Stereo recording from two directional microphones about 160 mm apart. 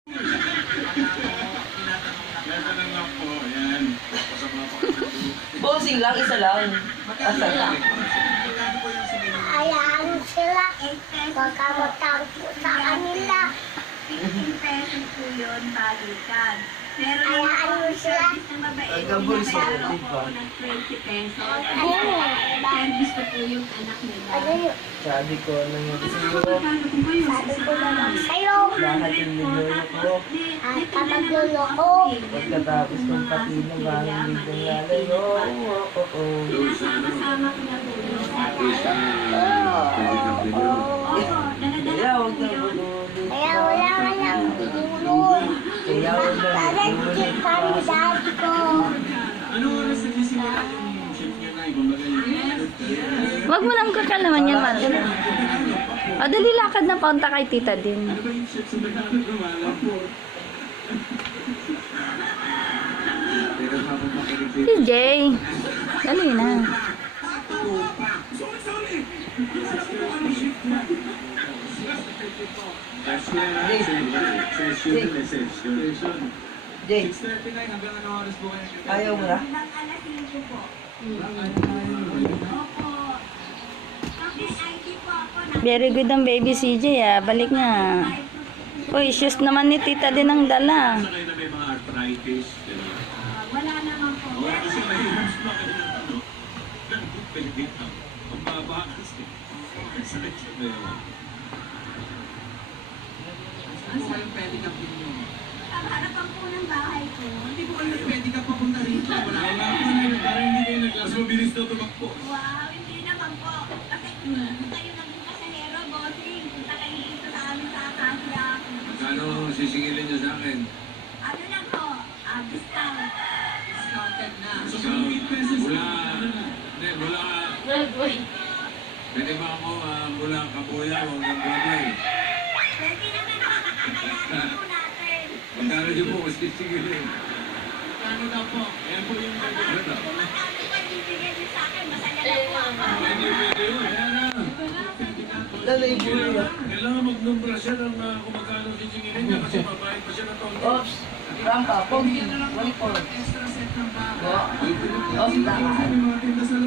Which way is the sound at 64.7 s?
20° left (ahead or behind).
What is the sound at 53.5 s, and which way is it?
A woman's voice, 5° left (ahead or behind).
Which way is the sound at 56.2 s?
15° left (ahead or behind).